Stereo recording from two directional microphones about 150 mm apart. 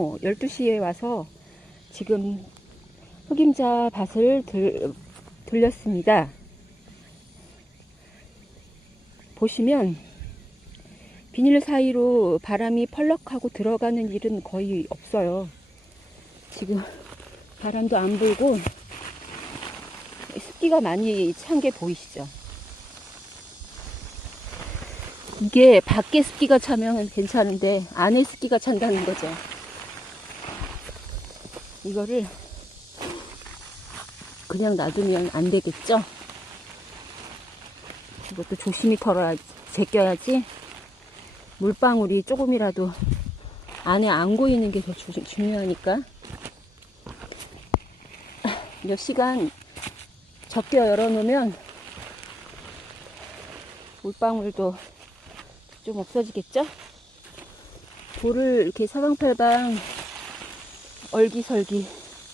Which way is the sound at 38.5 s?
15° left (ahead or behind).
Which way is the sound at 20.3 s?
5° left (ahead or behind).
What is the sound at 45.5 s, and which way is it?
Speech, 25° left (ahead or behind).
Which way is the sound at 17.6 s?
55° left (ahead or behind).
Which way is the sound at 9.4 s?
10° left (ahead or behind).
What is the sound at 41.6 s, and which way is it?
Speech, 20° left (ahead or behind).